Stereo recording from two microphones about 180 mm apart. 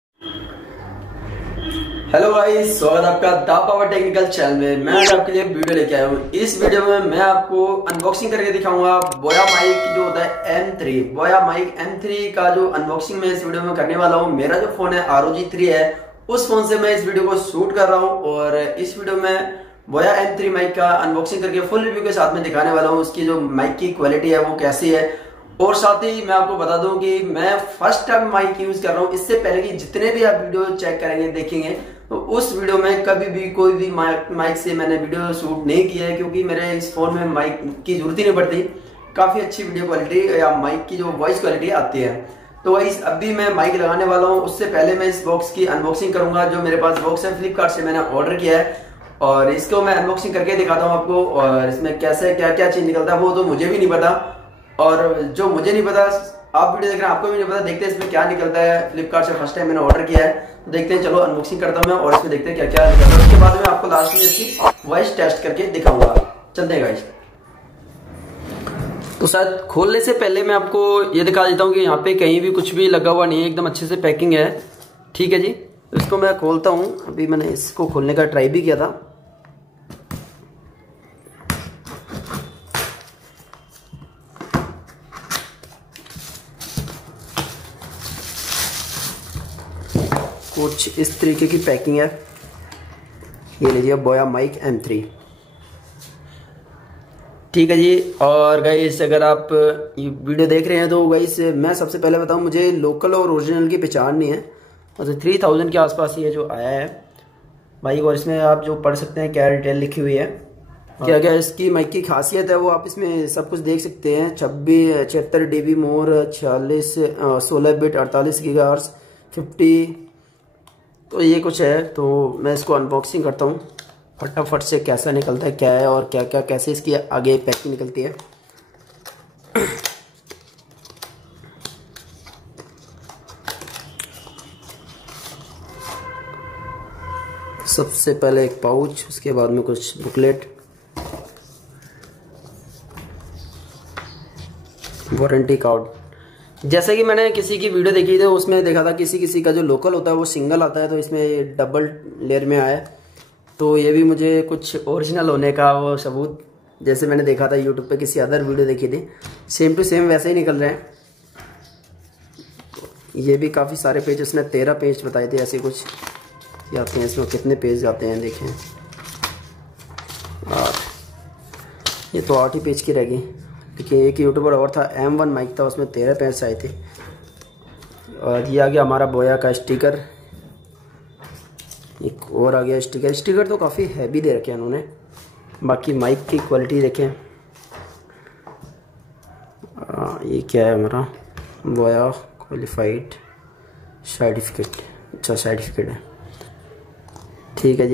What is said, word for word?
Hello guys, स्वागत आपका the power technical channel में। मैं आज आपके लिए वीडियो लेके आया हूँ। इस वीडियो में मैं आपको अनबॉक्सिंग करके दिखाऊंगा बोया माइक जो होता है एम थ्री। बोया माइक एम थ्री का जो अनबॉक्सिंग मैं इस वीडियो में करने वाला हूँ। मेरा जो फोन है आर ओ जी थ्री है, उस फोन से मैं इस वीडियो को शूट कर रहा हूँ और इस वीडियो में बोया एम थ्री माइक का अनबॉक्सिंग करके फुल रिव्यू के साथ में दिखाने वाला हूँ। उसकी जो माइक की क्वालिटी है वो कैसी है, और साथ ही मैं आपको बता दूं कि मैं फर्स्ट टाइम माइक यूज कर रहा हूं। इससे पहले कि जितने भी आप वीडियो चेक करेंगे देखेंगे तो उस वीडियो में कभी भी कोई भी माइक से मैंने वीडियो शूट नहीं किया है, क्योंकि मेरे इस फोन में माइक की जरूरत ही नहीं पड़ती। काफी अच्छी वीडियो क्वालिटी या माइक की जो वॉइस क्वालिटी आती है। तो गाइस अभी मैं माइक लगाने वाला हूँ, उससे पहले मैं इस बॉक्स की अनबॉक्सिंग करूंगा। जो मेरे पास बॉक्स है फ्लिपकार्ट से मैंने ऑर्डर किया है और इसको मैं अनबॉक्सिंग करके दिखाता हूँ आपको। और इसमें कैसे क्या क्या चीज निकलता है वो तो मुझे भी नहीं पता, और जो मुझे नहीं पता आप वीडियो देख रहे हैं आपको भी नहीं पता। देखते हैं इसमें क्या निकलता है। फ्लिपकार्ट से फर्स्ट टाइम मैंने ऑर्डर किया है, तो देखते हैं। चलो अनबॉक्सिंग करता हूं मैं और इसमें देखते हैं क्या क्या निकलता है। उसके बाद मैं आपको लास्ट में इसकी वॉइस टेस्ट करके दिखाऊंगा। चलते हैं गाइस। तो शायद खोलने से पहले मैं आपको ये दिखा देता हूँ कि यहाँ पे कहीं भी कुछ भी लगा हुआ नहीं है, एकदम अच्छे से पैकिंग है। ठीक है जी, इसको मैं खोलता हूँ। अभी मैंने इसको खोलने का ट्राई भी किया था। कुछ इस तरीके की पैकिंग है। ये लीजिए बोया माइक एम थ्री। ठीक है जी। और गाइस अगर आप ये वीडियो देख रहे हैं तो गाइस मैं सबसे पहले बताऊं, मुझे लोकल और ओरिजिनल की पहचान नहीं है। और थ्री थाउजेंड के आसपास ये जो आया है माइक, और इसमें आप जो पढ़ सकते हैं क्या डिटेल लिखी हुई है, क्या क्या इसकी माइक की खासियत है वो आप इसमें सब कुछ देख सकते हैं। छब्बीस छिहत्तर डी बी मोर, छियालीस सोलह बिट, अड़तालीस गीगाहर्ट्ज, फिफ्टी। तो ये कुछ है। तो मैं इसको अनबॉक्सिंग करता हूँ फटाफट से, कैसा निकलता है क्या है और क्या क्या कैसे इसकी आगे पैकिंग निकलती है। सबसे पहले एक पाउच, उसके बाद में कुछ बुकलेट, वारंटी कार्ड। जैसे कि मैंने किसी की वीडियो देखी थी उसमें देखा था किसी किसी का जो लोकल होता है वो सिंगल आता है, तो इसमें डबल लेयर में आया। तो ये भी मुझे कुछ ओरिजिनल होने का वो सबूत, जैसे मैंने देखा था यूट्यूब पे किसी अदर वीडियो देखी थी, सेम टू सेम वैसे ही निकल रहे हैं। ये भी काफ़ी सारे पेज, उसने तेरह पेज बताए थे ऐसे कुछ आते हैं। इसमें कितने पेज आते हैं देखें, आठ। ये तो आठ ही पेज की रहेगी। देखिए एक यूट्यूबर और था, एम वन माइक था, उसमें तेरह पेज आए थे। और ये आ गया हमारा बोया का स्टिकर। एक और आ गया स्टिकर। स्टिकर तो काफ़ी हैवी दे रखे हैं उन्होंने। बाकी माइक की क्वालिटी देखें। आ, ये क्या है हमारा बोया क्वालिफाइड सर्टिफिकेट। अच्छा सर्टिफिकेट है, ठीक है जी।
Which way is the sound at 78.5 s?
25° left (ahead or behind).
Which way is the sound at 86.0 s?
Centre (ahead or behind).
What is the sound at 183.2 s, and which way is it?
Speech, 65° left (ahead or behind).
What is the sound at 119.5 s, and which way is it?
Speech, 45° left (ahead or behind).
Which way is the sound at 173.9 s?
60° left (ahead or behind).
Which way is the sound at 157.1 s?
55° left (ahead or behind).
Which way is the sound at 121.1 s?
20° left (ahead or behind).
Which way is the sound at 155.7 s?
Centre (ahead or behind).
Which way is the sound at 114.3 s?
50° left (ahead or behind).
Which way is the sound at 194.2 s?
55° left (ahead or behind).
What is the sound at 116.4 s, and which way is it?
Speech, 30° left (ahead or behind).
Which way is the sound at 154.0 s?
45° left (ahead or behind).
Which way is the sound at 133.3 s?
Centre (ahead or behind).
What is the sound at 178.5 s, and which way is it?
Speech, centre (ahead or behind).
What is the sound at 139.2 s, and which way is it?
Speech, 65° left (ahead or behind).